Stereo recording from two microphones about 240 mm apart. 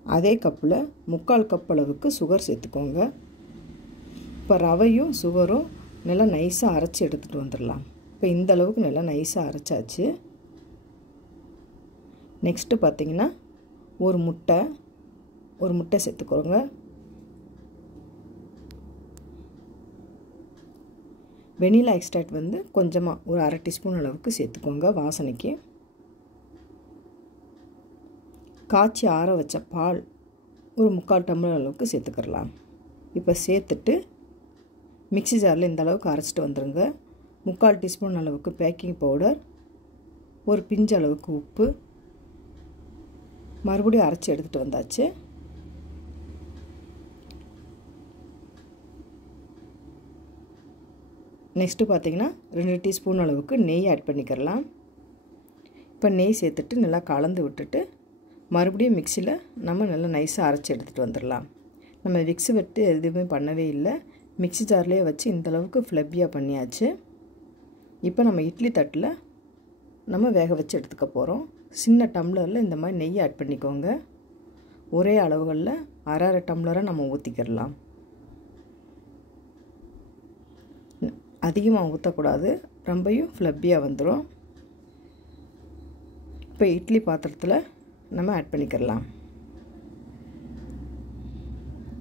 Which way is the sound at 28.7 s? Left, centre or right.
Left.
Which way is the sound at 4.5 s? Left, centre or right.
Left.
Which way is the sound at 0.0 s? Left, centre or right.
Left.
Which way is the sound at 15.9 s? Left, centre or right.
Left.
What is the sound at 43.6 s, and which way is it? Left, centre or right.
A woman's voice, left.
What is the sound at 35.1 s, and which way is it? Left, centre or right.
A woman's voice, left.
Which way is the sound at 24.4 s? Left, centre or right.
Left.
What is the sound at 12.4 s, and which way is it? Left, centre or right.
Speech, left.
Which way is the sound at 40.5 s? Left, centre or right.
Left.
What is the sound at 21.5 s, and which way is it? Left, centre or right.
Speech, left.